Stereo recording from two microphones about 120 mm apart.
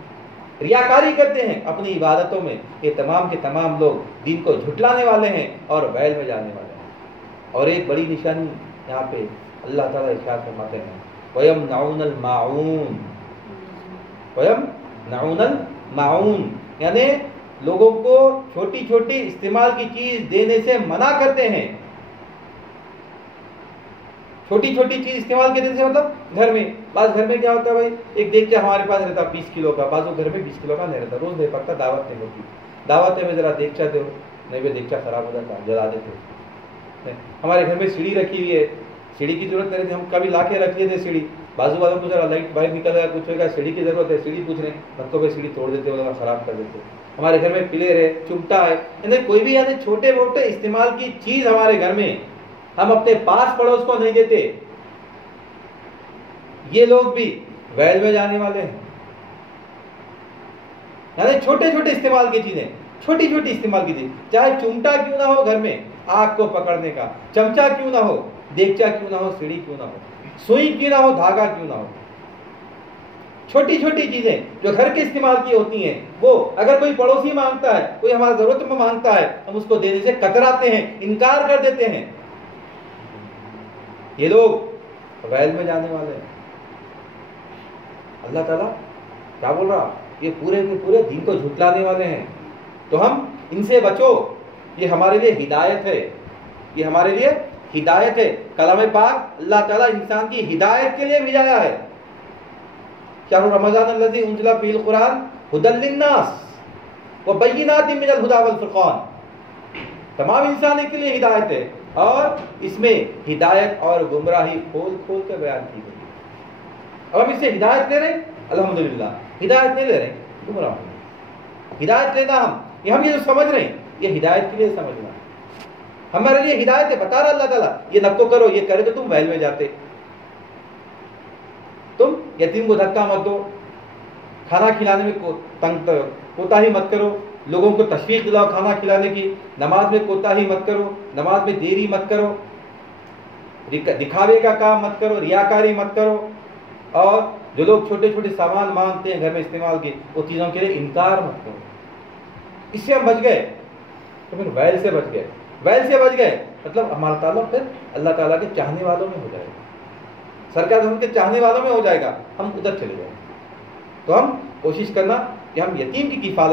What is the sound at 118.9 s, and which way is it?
A man's voice, 45° right (ahead or behind).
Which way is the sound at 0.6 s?
40° right (ahead or behind).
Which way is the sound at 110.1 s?
40° right (ahead or behind).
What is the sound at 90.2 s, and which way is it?
A man's voice, 40° right (ahead or behind).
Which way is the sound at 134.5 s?
40° right (ahead or behind).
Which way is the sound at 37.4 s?
40° right (ahead or behind).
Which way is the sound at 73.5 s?
40° right (ahead or behind).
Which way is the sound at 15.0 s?
45° right (ahead or behind).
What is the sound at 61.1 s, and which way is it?
A man's voice, 40° right (ahead or behind).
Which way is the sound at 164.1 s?
40° right (ahead or behind).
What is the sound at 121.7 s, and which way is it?
Speech, 40° right (ahead or behind).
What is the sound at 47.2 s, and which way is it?
A man's voice, 45° right (ahead or behind).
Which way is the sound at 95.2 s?
40° right (ahead or behind).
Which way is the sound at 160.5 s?
40° right (ahead or behind).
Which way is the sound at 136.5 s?
40° right (ahead or behind).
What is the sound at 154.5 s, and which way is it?
A man's voice, 45° right (ahead or behind).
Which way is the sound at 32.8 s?
40° right (ahead or behind).